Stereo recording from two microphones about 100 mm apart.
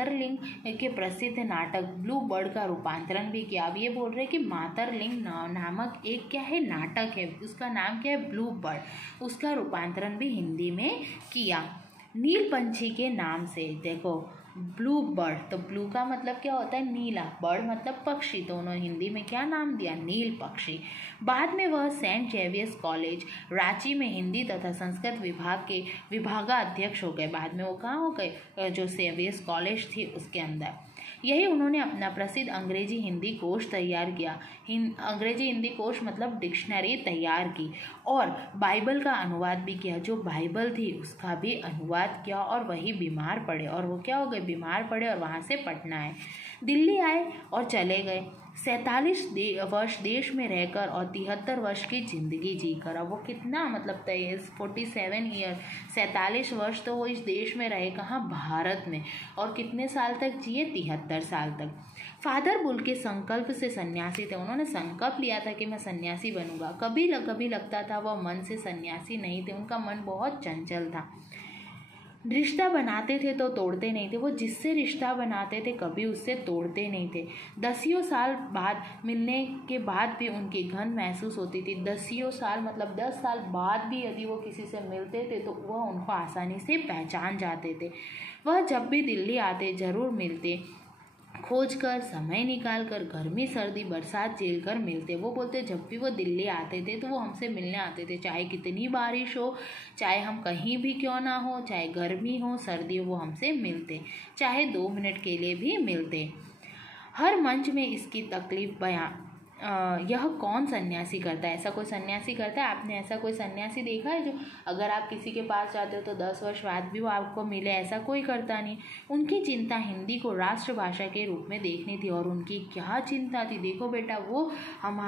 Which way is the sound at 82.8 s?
10° right (ahead or behind).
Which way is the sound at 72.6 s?
25° left (ahead or behind).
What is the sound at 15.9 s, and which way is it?
Speech, centre (ahead or behind).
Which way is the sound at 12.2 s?
30° left (ahead or behind).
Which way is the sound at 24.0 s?
20° left (ahead or behind).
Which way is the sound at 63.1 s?
15° left (ahead or behind).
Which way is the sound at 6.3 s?
15° left (ahead or behind).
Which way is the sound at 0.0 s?
20° left (ahead or behind).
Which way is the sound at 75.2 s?
25° left (ahead or behind).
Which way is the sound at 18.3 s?
20° left (ahead or behind).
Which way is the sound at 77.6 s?
15° left (ahead or behind).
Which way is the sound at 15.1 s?
20° left (ahead or behind).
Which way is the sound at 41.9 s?
20° left (ahead or behind).